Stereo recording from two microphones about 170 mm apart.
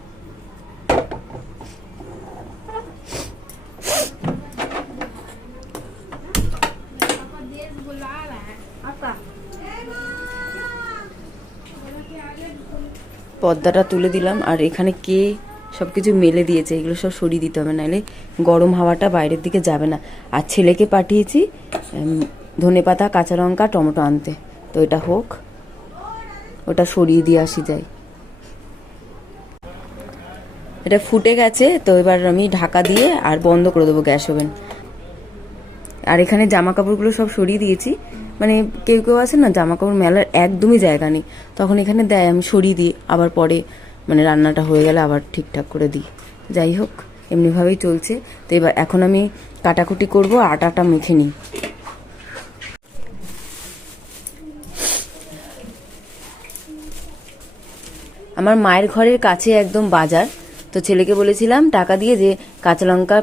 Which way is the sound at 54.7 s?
10° right (ahead or behind).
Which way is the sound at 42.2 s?
20° left (ahead or behind).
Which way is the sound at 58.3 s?
Centre (ahead or behind).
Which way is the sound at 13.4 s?
Centre (ahead or behind).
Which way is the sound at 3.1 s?
Centre (ahead or behind).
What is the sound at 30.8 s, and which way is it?
A woman's voice, 25° left (ahead or behind).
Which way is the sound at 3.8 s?
15° right (ahead or behind).